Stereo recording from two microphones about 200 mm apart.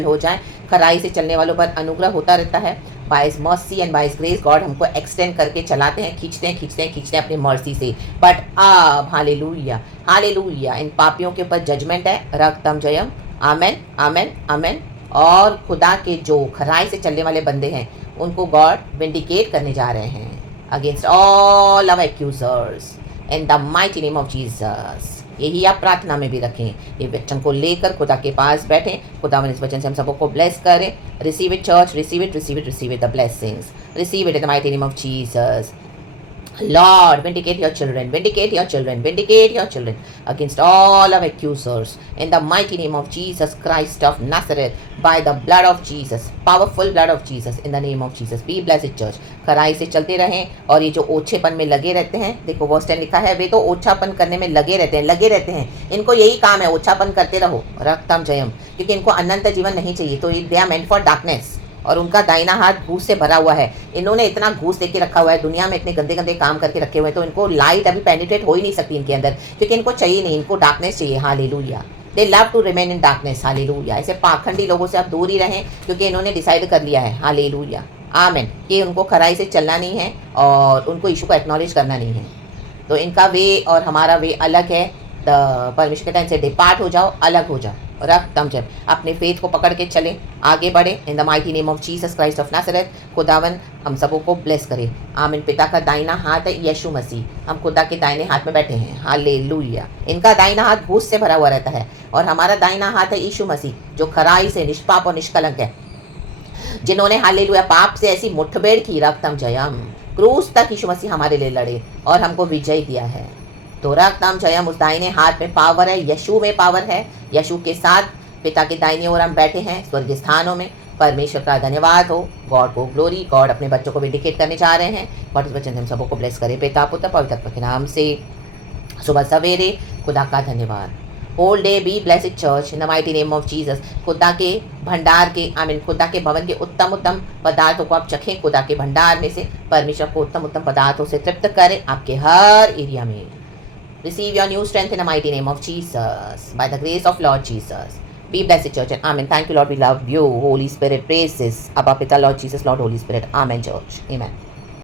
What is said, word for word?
हो जाए। खराई से चलने वालों पर अनुग्रह होता रहता है। By his mercy and by his grace God हमको एक्सटेंड करके चलाते हैं, खींचते हैं खींचते हैं खींचते हैं अपनी मर्सी से। बट अब हालेलुया हालेलुया इन पापियों के ऊपर जजमेंट है, रक्तम जयम, आमेन आमेन आमेन। और खुदा के जो खराई से चलने वाले बंदे हैं उनको गॉड विंडिकेट करने जा रहे हैं against all our एक्यूजर्स in the mighty name of Jesus. यही आप प्रार्थना में भी रखें, ये वचन को लेकर खुदा के पास बैठें। खुदा इस वचन से हम सबको ब्लेस करें। Receive it church, receive it receive it receive it the blessings, receive it in the mighty name of Jesus. Lord, vindicate your children, vindicate your children, vindicate your children against all our accusers in the mighty name of Jesus Christ of Nazareth, by the blood of Jesus, powerful blood of Jesus, in the name of Jesus. Be blessed church. खराई से चलते रहें और ये जो ओछेपन में लगे रहते हैं, देखो वर्स टेन लिखा है, वे तो ओछापन करने में लगे रहते हैं लगे रहते हैं इनको यही काम है, ओछापन करते रहो, रक्तम जयम, क्योंकि इनको अनंत जीवन नहीं चाहिए। तो they are meant for darkness और उनका दाहिना हाथ घूस से भरा हुआ है। इन्होंने इतना घूस देके रखा हुआ है, दुनिया में इतने गंदे गंदे काम करके रखे हुए हैं, तो इनको लाइट अभी पेनिट्रेट हो ही नहीं सकती इनके अंदर, क्योंकि इनको चाहिए नहीं, इनको डार्कनेस चाहिए। Hallelujah, they love to remain in darkness. Hallelujah, ऐसे पाखंडी लोगों से आप दूर ही रहें, क्योंकि इन्होंने डिसाइड कर लिया है, हालेलुया आमेन, कि उनको खराई से चलना नहीं है और उनको इशू को एक्नॉलेज करना नहीं है। तो इनका वे और हमारा वे अलग है। द परमेश्वर कहता है इनसे डिपार्ट हो जाओ, अलग हो जाओ, रक्तम जब अपने फेथ को पकड़ के चलें, आगे बढ़े in the mighty name of Jesus Christ of नासरत। खुदावन हम सबों को ब्लेस करे, आमीन। पिता का दाहिना हाथ है यीशु मसीह, हम खुदा के दाहिने हाथ में बैठे हैं, हालेलुया। इनका दाहिना हाथ घूस से भरा हुआ रहता है और हमारा दाहिना हाथ है यीशु मसीह, जो खराई से निष्पाप और निष्कलंक है, जिन्होंने हालेलुया पाप से ऐसी मुठभेड़ की, रक्तम जयम, क्रूस तक यीशु मसीह हमारे लिए लड़े और हमको विजय दिया है। तो रक्तम जयम, उस दाहिने हाथ में पावर है, यीशु में पावर है, यीशु के साथ पिता के दाहिने ओर हम बैठे हैं स्वर्गीय स्थानों में। परमेश्वर का धन्यवाद हो, गॉड को ग्लोरी। गॉड अपने बच्चों को विंडिकेट करने जा रहे हैं। गॉड इस वचन से हम सबको ब्लेस करे, पिता पुत्र पवित्र आत्मा के नाम से। सुबह सवेरे खुदा का धन्यवाद। Whole day be blessed church in the mighty name of Jesus. खुदा के भंडार के, आमीन, खुदा के भवन के उत्तम उत्तम पदार्थों को आप चखें, खुदा के भंडार में से परमेश्वर को उत्तम उत्तम पदार्थों से तृप्त करें आपके हर एरिया में। Receive your new strength in the mighty name of Jesus, by the grace of Lord Jesus. Be blessed, church, and amen. Thank you, Lord. We love you. Holy Spirit, praises. Abba, Pita, Lord Jesus, Lord, Holy Spirit. Amen, church. Amen.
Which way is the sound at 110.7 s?
15° right (ahead or behind).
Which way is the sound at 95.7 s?
60° right (ahead or behind).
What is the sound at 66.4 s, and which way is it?
A woman's voice, 15° right (ahead or behind).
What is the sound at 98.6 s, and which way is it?
A woman's voice, 20° right (ahead or behind).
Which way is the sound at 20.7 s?
20° right (ahead or behind).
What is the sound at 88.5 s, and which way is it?
A woman's voice, 20° right (ahead or behind).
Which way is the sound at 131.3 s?
20° right (ahead or behind).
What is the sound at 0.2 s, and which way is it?
Speech, 20° right (ahead or behind).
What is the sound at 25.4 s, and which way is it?
Speech, 20° right (ahead or behind).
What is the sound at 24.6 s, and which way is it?
Speech, 45° right (ahead or behind).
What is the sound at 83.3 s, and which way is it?
A woman's voice, 20° right (ahead or behind).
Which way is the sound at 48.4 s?
20° right (ahead or behind).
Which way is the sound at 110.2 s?
15° right (ahead or behind).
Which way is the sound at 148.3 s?
20° right (ahead or behind).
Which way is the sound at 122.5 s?
35° right (ahead or behind).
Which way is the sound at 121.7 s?
55° right (ahead or behind).